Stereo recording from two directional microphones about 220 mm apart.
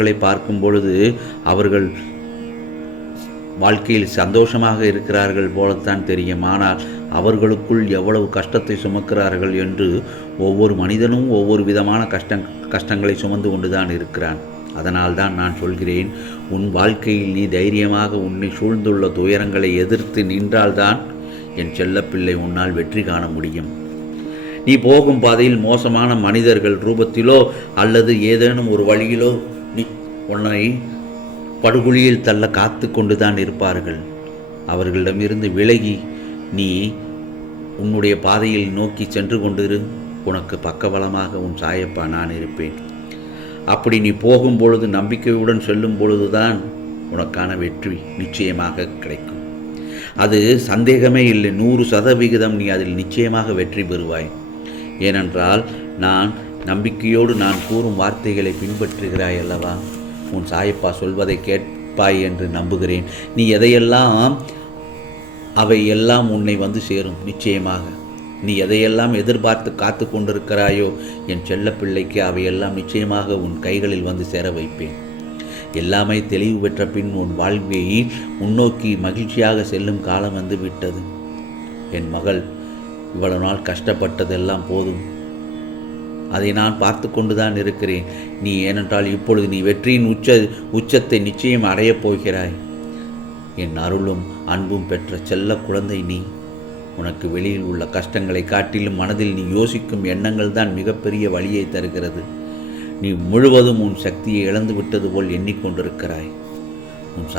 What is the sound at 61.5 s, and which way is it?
Speech, 35° left (ahead or behind).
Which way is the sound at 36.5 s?
90° left.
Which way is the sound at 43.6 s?
35° left (ahead or behind).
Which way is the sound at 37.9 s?
35° left (ahead or behind).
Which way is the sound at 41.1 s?
90° left.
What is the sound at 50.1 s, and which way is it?
Speech, 45° left (ahead or behind).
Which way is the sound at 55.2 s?
40° left (ahead or behind).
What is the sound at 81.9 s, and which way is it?
Speech, 40° left (ahead or behind).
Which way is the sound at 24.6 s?
35° left (ahead or behind).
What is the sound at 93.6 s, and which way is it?
Speech, 40° left (ahead or behind).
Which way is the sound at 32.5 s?
90° left.